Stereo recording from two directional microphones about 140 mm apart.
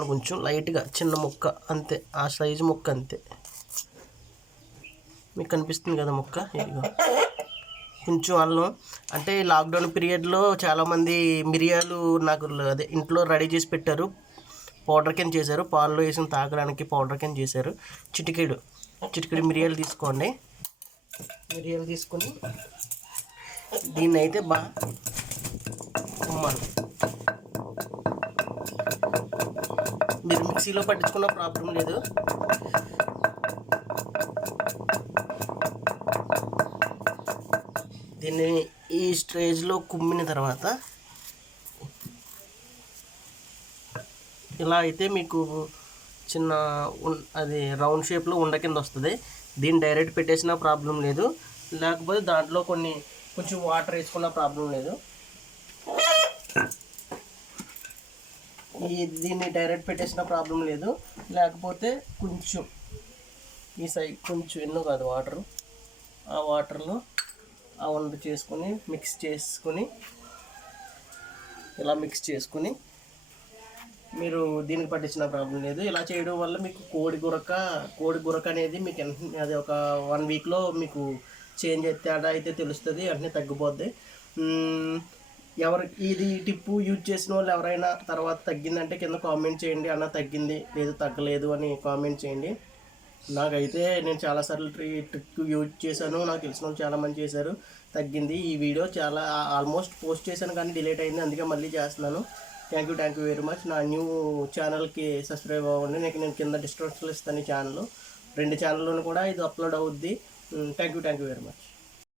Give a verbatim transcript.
కొంచెం లైట్గా చిన్న ముక్క అంతే, ఆ సైజు ముక్క అంతే. మీకు కనిపిస్తుంది కదా ముక్క, ఇదిగో కొంచెం అల్లం. అంటే లాక్డౌన్ పీరియడ్లో చాలామంది మిరియాలు నాకు అదే ఇంట్లో రెడీ చేసి పెట్టారు, పౌడర్ కింద చేశారు, పాల్లో వేసి తాగడానికి పౌడర్ కింద చేశారు. చిటికెడు చిటికెడు మిరియాలు తీసుకోండి. మిరియాలు తీసుకొని దీన్ని అయితే బాగా కుమ్మాలి. మీరు మిక్సీలో పట్టించుకున్న ప్రాబ్లం లేదు. దీన్ని ఈ స్టేజ్లో కుమ్మిన తర్వాత ఇలా అయితే మీకు చిన్న అది రౌండ్ షేప్లో ఉండ కింద వస్తుంది. దీన్ని డైరెక్ట్ పెట్టేసినా ప్రాబ్లం లేదు, లేకపోతే దాంట్లో కొన్ని కొంచెం వాటర్ వేసుకున్న ప్రాబ్లం లేదు. ఈ దీన్ని డైరెక్ట్ పెట్టేసిన ప్రాబ్లం లేదు, లేకపోతే కొంచెం ఈ సైడ్ కొంచెం ఎన్నో కాదు వాటరు, ఆ వాటర్లో ఆ వంట చేసుకొని మిక్స్ చేసుకొని ఇలా మిక్స్ చేసుకొని మీరు దీనికి పట్టించిన ప్రాబ్లం లేదు. ఇలా చేయడం వల్ల మీకు కోడి గురక కోడి గురక అనేది మీకు అది ఒక వన్ వీక్లో మీకు చేంజ్ అయితే తేడా అయితే తెలుస్తుంది, అన్నీ తగ్గిపోద్ది. ఎవరు ఇది టిప్పు యూజ్ చేసిన వాళ్ళు ఎవరైనా తర్వాత తగ్గిందంటే కింద కామెంట్ చేయండి, అన్న తగ్గింది లేదు తగ్గలేదు అని కామెంట్ చేయండి. నాకైతే నేను చాలాసార్లు ట్రీ ట్రిక్ యూజ్ చేశాను, నాకు తెలిసిన వాళ్ళు చాలామంది చేశారు, తగ్గింది. ఈ వీడియో చాలా ఆల్మోస్ట్ పోస్ట్ చేశాను కానీ డిలీట్ అయింది, అందుకే మళ్ళీ చేస్తున్నాను. Thank you thank you very much. నా న్యూ ఛానల్కి సబ్స్క్రైబ్ అవ్వండి. నీకు నేను కింద డిస్క్రిప్షన్లో ఇస్తాను ఈ ఛానల్, రెండు ఛానల్లోనూ కూడా ఇది అప్లోడ్ అవుద్ది. Thank you thank you very much.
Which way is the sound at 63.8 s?
Centre (ahead or behind).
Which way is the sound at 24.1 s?
10° right (ahead or behind).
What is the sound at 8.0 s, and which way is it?
Speech, centre (ahead or behind).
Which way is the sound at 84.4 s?
Centre (ahead or behind).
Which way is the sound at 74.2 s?
Centre (ahead or behind).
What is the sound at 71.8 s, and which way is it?
Speech, centre (ahead or behind).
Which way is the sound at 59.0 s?
5° left (ahead or behind).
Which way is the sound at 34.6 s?
20° left (ahead or behind).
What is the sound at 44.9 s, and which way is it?
Speech, centre (ahead or behind).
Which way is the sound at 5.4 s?
Centre (ahead or behind).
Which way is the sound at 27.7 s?
10° left (ahead or behind).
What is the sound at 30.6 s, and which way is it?
Speech, 20° right (ahead or behind).